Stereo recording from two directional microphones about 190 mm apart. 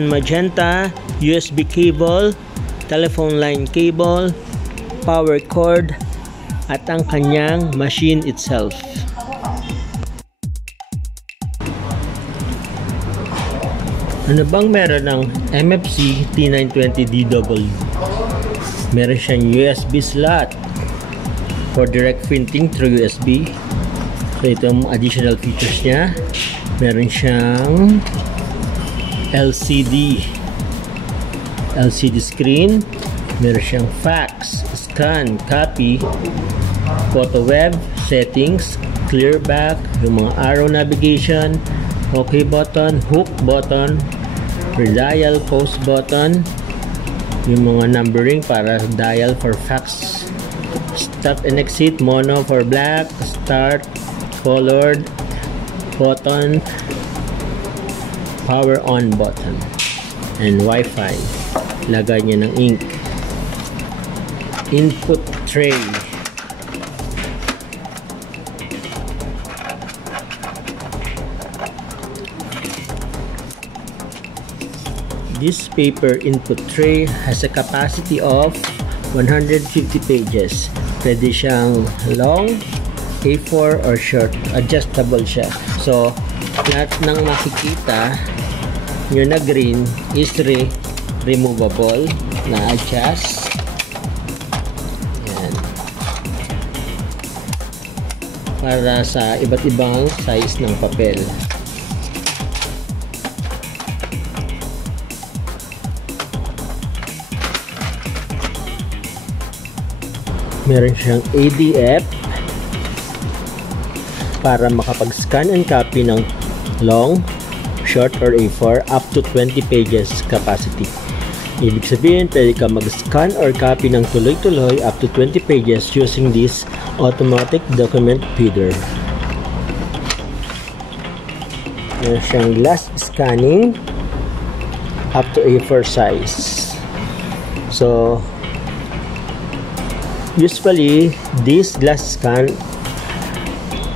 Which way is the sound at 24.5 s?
50° right (ahead or behind).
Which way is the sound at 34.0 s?
50° right (ahead or behind).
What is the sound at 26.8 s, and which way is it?
Speech, 50° right (ahead or behind).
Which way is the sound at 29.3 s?
40° right (ahead or behind).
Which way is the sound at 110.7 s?
15° left (ahead or behind).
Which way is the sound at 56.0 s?
45° right (ahead or behind).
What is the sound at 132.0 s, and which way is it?
Speech, 10° left (ahead or behind).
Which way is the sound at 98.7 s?
50° right (ahead or behind).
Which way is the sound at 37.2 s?
50° right (ahead or behind).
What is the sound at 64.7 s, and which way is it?
Speech, 45° right (ahead or behind).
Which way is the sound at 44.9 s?
50° right (ahead or behind).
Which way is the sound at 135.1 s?
5° left (ahead or behind).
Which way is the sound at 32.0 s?
45° right (ahead or behind).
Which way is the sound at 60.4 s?
45° right (ahead or behind).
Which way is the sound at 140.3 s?
Centre (ahead or behind).